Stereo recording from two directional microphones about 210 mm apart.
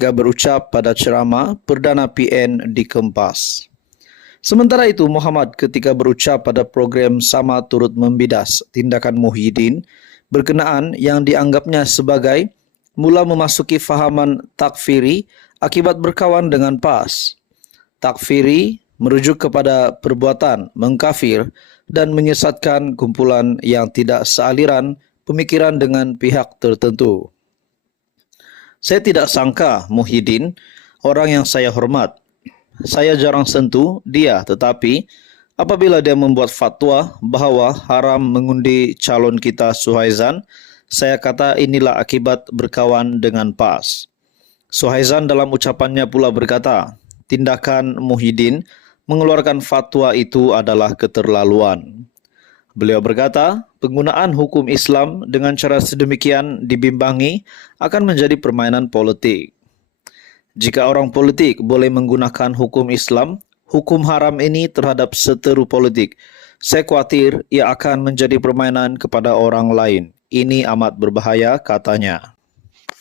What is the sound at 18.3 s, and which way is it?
Speech, 45° left (ahead or behind).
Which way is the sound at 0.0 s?
45° left (ahead or behind).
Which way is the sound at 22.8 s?
30° left (ahead or behind).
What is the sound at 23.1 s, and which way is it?
Speech, 45° left (ahead or behind).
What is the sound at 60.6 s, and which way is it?
Speech, 50° left (ahead or behind).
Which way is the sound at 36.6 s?
45° left (ahead or behind).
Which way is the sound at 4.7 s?
50° left (ahead or behind).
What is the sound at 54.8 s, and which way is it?
Speech, 45° left (ahead or behind).